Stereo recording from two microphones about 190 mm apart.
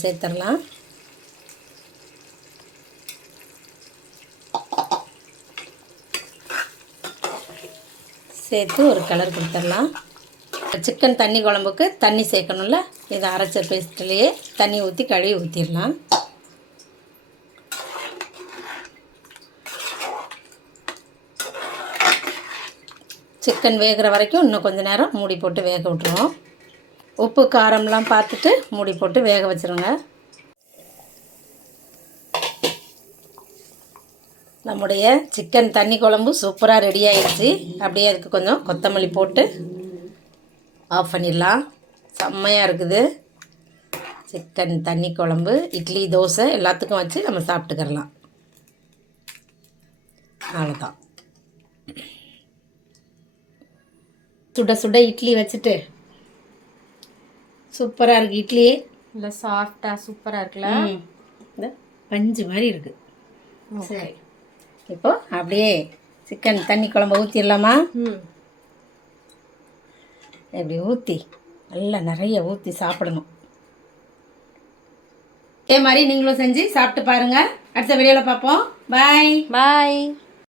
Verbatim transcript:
சேர்த்துடலாம். சேர்த்து ஒரு கலர் கொடுத்துடலாம். சிக்கன் தண்ணி குழம்புக்கு தண்ணி சேர்க்கணும்ல, இதை அரைச்ச பேஸ்ட்லேயே தண்ணி ஊற்றி கழுவி ஊற்றிடலாம். சிக்கன் வேகிற வரைக்கும் இன்னும் கொஞ்சம் நேரம் மூடி போட்டு வேக விட்டுருவோம். உப்பு காரம்லாம் பார்த்துட்டு மூடி போட்டு வேக வச்சுருங்க. நம்முடைய சிக்கன் தண்ணி குழம்பு சூப்பராக ரெடி ஆகிடுச்சு. அப்படியே அதுக்கு கொஞ்சம் கொத்தமல்லி போட்டு ஆஃப் பண்ணிடலாம். செம்மையாக இருக்குது சிக்கன் தண்ணி குழம்பு. இட்லி தோசை எல்லாத்துக்கும் வச்சு நம்ம சாப்பிட்டுக்கிறலாம். அவ்வளோதான். சுட சுட இட்லி வச்சுட்டு சூப்பராக இருக்குது. இட்லி இல்லை சாஃப்டாக சூப்பராக இருக்குல்ல, இந்த பஞ்சு மாதிரி இருக்குது. சரி, இப்போ அப்படியே சிக்கன் தண்ணி குழம்பு ஊற்றிடலாமா? ம், இப்படி ஊற்றி நல்லா நிறைய ஊற்றி சாப்பிடணும். இதே மாதிரி நீங்களும் செஞ்சு சாப்பிட்டு பாருங்கள். அடுத்த வீடியோவில் பார்ப்போம். பாய் பாய்.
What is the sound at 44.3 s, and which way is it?
Speech, 20° right (ahead or behind).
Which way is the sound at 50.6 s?
20° right (ahead or behind).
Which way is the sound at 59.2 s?
25° right (ahead or behind).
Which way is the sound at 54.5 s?
30° left (ahead or behind).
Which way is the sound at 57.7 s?
45° left (ahead or behind).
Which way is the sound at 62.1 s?
45° left (ahead or behind).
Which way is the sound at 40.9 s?
15° right (ahead or behind).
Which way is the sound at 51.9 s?
15° right (ahead or behind).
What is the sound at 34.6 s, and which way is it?
Speech, 20° right (ahead or behind).